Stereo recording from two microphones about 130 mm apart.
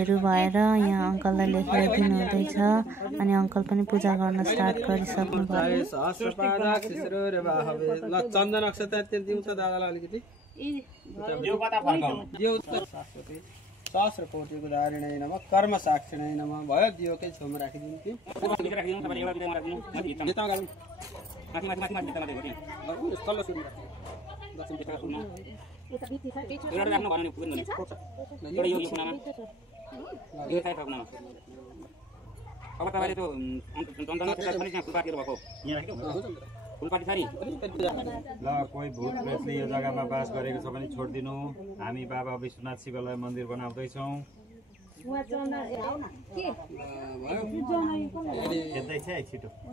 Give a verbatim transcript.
भएर यहाँ अंकललाई लेखेर दिनु हुँदैछ अनि अंकल पनि पूजा गर्न स्टार्ट गरिसक्नु भयो। ल चन्दन अक्षता दिउँछ दादालाई अलिकति यो कता फर्काउनु यो शाश्वती सहस्र कोटिको धारिणै नमः कर्म साक्षिणै नमः भयो दियोकै छेउमा राखिदिनु कि भित्र राखिदिनु तपाईले एउटा भित्रमा राखिदिनु भित्रमा गाड्नु माथि माथि माथि भित्रमा दिएको नि तल्लो सुरु दक्षिण भित्र सुरु एउटा राख्नु भन्नु नि पुग्दैन नि एउटा यो यो कुनामा यो थाइ कुनामा अब तपाईले त्यो चन्दन क्षेत्र पनि यहाँ फुलपातीहरु भएको यहाँ राखेको फुलपाती सारी ल कोही भूत प्रेतले यो जग्गामा बास गरेको छ भने छोड्दिनु। हामी बाबा विश्वनाथ शिवालय मन्दिर बनाउँदै छौं। के भयो?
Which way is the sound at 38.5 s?
30° right (ahead or behind).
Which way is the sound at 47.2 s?
75° left (ahead or behind).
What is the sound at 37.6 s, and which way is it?
Speech, 45° left (ahead or behind).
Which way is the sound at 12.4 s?
90° left.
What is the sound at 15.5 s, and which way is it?
Speech, 90° left.